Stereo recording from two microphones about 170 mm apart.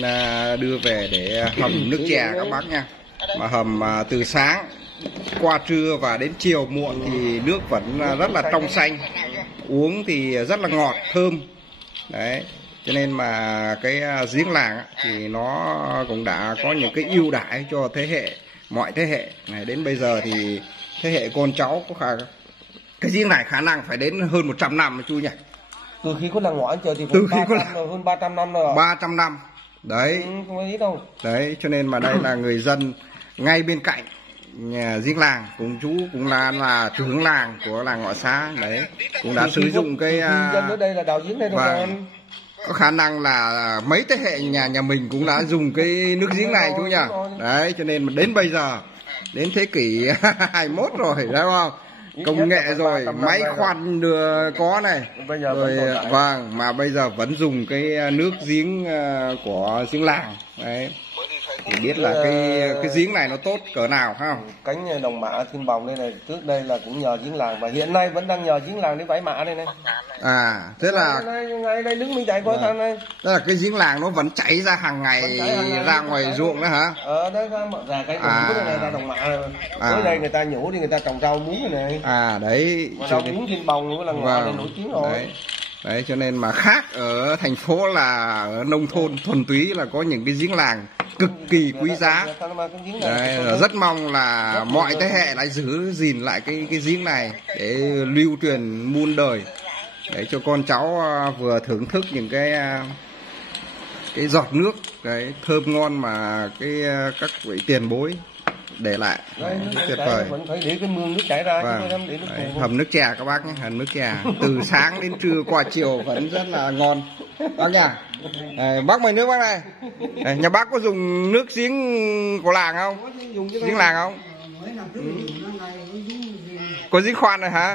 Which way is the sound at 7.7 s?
Centre (ahead or behind).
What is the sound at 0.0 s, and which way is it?
Speech, centre (ahead or behind).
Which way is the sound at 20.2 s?
25° left (ahead or behind).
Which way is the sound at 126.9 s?
10° right (ahead or behind).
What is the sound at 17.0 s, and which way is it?
Speech, 25° left (ahead or behind).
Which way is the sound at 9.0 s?
25° left (ahead or behind).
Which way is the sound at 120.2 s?
10° right (ahead or behind).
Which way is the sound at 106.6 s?
15° right (ahead or behind).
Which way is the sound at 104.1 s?
15° right (ahead or behind).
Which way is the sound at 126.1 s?
60° left (ahead or behind).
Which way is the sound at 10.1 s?
Centre (ahead or behind).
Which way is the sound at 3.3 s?
Centre (ahead or behind).